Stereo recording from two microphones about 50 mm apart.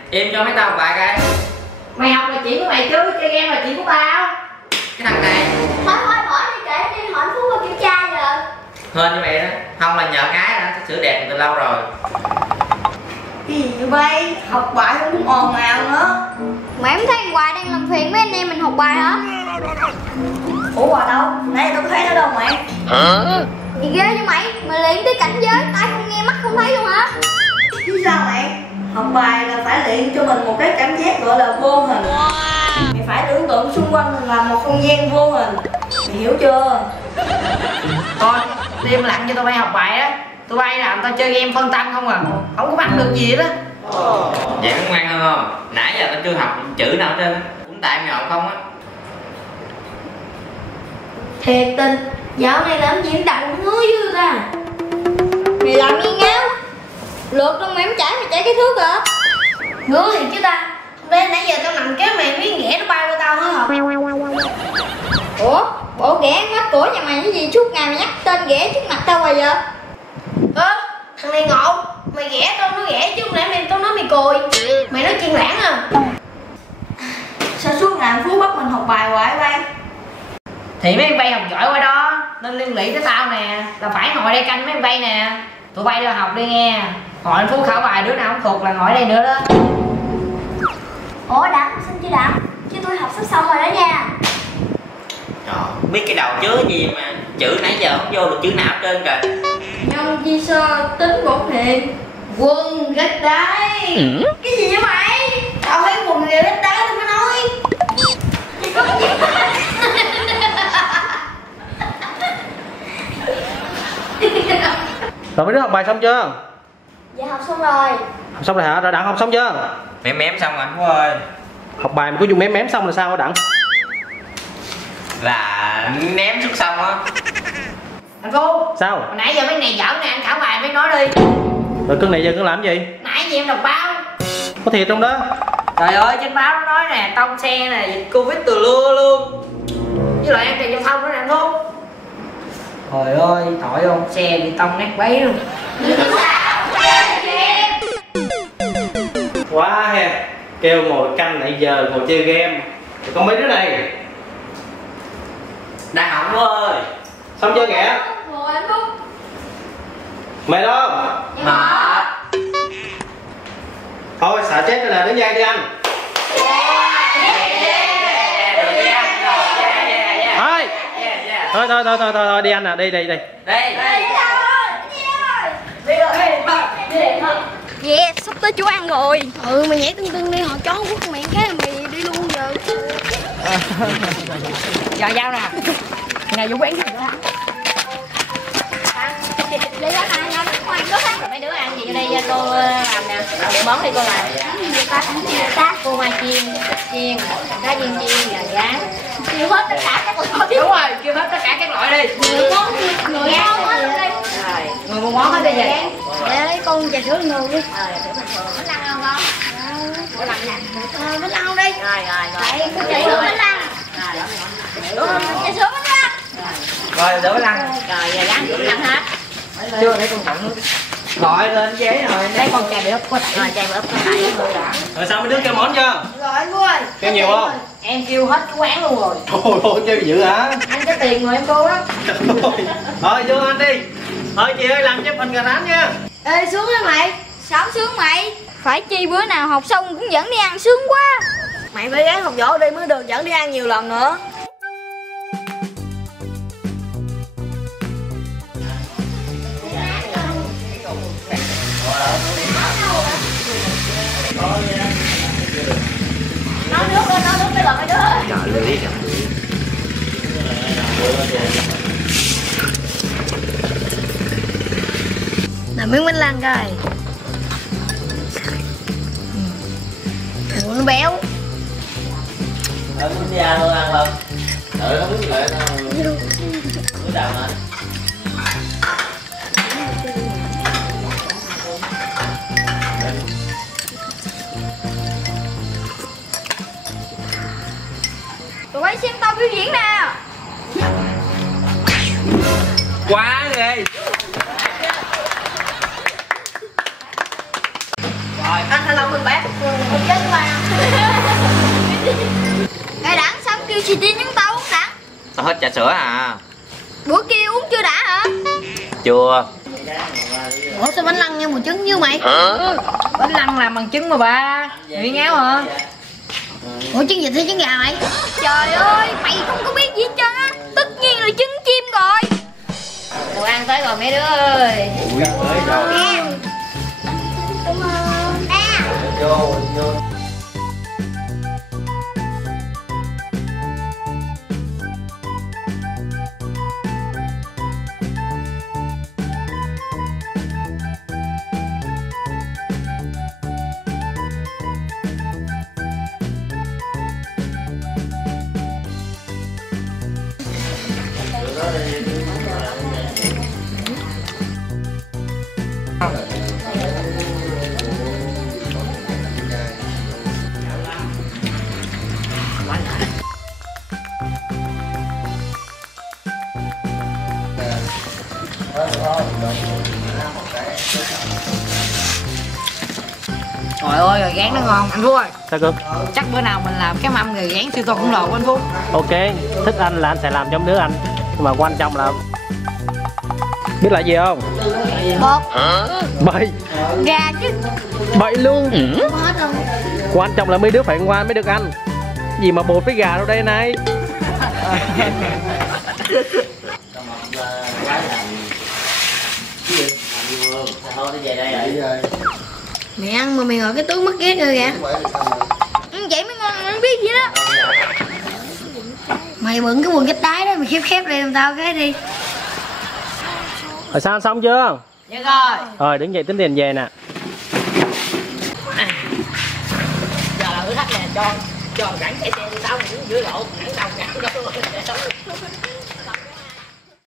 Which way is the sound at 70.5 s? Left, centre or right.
Centre.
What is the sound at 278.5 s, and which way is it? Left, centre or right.
Music, centre.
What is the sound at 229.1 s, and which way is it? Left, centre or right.
Speech, centre.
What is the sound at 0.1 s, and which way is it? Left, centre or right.
A child's voice, centre.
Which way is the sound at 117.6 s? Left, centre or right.
Centre.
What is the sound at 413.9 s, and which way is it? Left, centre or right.
Speech, right.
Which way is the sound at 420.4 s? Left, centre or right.
Centre.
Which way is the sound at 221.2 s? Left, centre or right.
Right.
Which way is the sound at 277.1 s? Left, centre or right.
Right.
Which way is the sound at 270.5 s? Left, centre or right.
Centre.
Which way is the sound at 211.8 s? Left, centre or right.
Centre.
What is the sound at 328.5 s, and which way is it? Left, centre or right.
Music, centre.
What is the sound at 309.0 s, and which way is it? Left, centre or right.
Speech, centre.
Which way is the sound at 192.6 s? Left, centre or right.
Centre.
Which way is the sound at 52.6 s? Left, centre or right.
Centre.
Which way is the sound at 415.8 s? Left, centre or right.
Right.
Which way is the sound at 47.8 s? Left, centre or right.
Centre.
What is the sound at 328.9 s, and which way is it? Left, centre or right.
Music, right.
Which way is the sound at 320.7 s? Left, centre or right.
Centre.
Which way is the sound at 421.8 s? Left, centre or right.
Centre.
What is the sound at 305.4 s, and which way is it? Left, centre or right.
Speech, centre.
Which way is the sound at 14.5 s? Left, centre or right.
Centre.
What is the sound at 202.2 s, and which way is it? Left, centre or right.
A child's voice, centre.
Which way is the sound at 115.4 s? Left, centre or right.
Centre.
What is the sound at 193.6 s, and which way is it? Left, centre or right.
A child's voice, centre.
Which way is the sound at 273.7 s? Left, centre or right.
Right.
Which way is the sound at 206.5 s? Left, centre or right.
Centre.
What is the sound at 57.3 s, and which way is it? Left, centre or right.
A woman's voice, centre.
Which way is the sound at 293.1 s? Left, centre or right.
Centre.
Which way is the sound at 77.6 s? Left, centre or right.
Centre.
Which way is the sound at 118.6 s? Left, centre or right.
Centre.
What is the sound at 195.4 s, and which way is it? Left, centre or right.
A child's voice, centre.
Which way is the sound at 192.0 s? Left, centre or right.
Centre.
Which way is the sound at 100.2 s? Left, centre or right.
Centre.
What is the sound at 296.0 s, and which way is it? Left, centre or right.
Clapping, centre.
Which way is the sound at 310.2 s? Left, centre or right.
Centre.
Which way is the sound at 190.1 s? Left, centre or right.
Centre.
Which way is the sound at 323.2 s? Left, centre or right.
Centre.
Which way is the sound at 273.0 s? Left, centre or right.
Right.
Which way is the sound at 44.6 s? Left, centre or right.
Centre.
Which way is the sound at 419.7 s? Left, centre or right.
Right.